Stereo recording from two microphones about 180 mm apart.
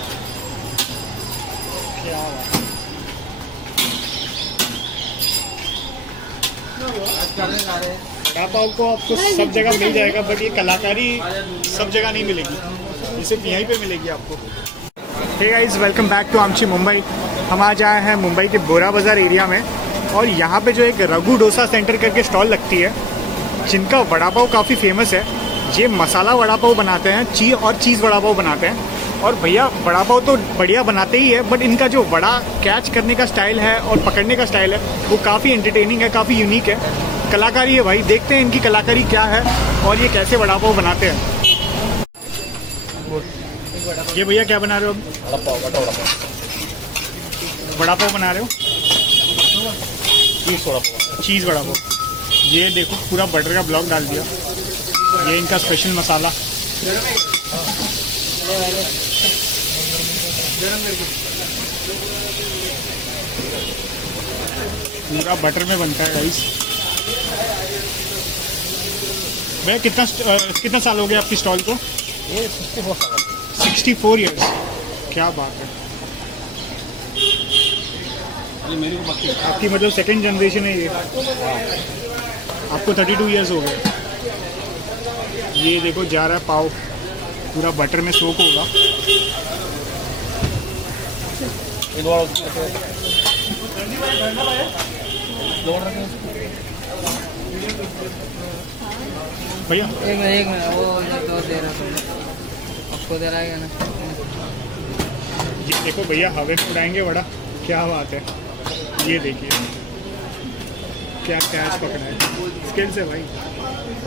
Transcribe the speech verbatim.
飘了。वड़ा पाव को आपको सब जगह मिल जाएगा, बट ये कलाकारी सब जगह नहीं मिलेगी, ये सिर्फ यहीं पे मिलेगी आपको। Hey guys, welcome back to आमची मुंबई। हम आज आए हैं मुंबई के बोरा बाज़ार एरिया में, और यहाँ पे जो एक रघु डोसा सेंटर करके स्टॉल लगती है, जिनका वड़ा पाव काफ़ी फेमस है। ये मसाला वड़ा पाव बनाते हैं, ची और चीज़ वड़ा पाव बनाते हैं। और भैया वड़ा पाव तो बढ़िया बनाते ही है, बट इनका जो वड़ा कैच करने का स्टाइल है और पकड़ने का स्टाइल है वो काफ़ी एंटरटेनिंग है, काफ़ी यूनिक है। कलाकारी है भाई, देखते हैं इनकी कलाकारी क्या है और ये कैसे वड़ा पाव बनाते हैं। ये भैया क्या बना रहे हो? वड़ा पाव वड़ा पाव बना रहे हो? चीज़ वड़ा पाव चीज़ वड़ा पाव ये देखो, पूरा बटर का ब्लॉक डाल दिया। ये इनका स्पेशल मसाला, पूरा बटर में बनता है गाइस। भैया कितना कितना साल हो गया आपकी स्टॉल को? ये सिक्सटी फोर ईयर्स। क्या बात है, आपकी मतलब सेकंड जनरेशन है ये। आपको थर्टी टू ईयर्स हो गए। ये देखो जा रहा है पाव, पूरा बटर में सोक होगा। भैया एक मिनट एक मिनट वो दो दे रहा हूँ आपको, दे रहा है ना। ये देखो भैया हवे में उड़ाएंगे वड़ा, क्या बात है। ये देखिए क्या कैच पकड़ा है, स्किल से भाई।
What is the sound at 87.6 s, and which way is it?
Speech, 40° left (ahead or behind).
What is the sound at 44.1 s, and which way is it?
Speech, 35° left (ahead or behind).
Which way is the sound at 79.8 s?
50° left (ahead or behind).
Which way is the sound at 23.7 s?
20° left (ahead or behind).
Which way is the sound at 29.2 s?
10° left (ahead or behind).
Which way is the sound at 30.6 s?
20° left (ahead or behind).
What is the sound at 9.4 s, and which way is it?
Speech, 45° left (ahead or behind).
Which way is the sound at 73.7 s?
50° left (ahead or behind).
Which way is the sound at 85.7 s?
30° left (ahead or behind).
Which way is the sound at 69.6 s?
40° left (ahead or behind).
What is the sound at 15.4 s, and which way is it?
Speech, 20° left (ahead or behind).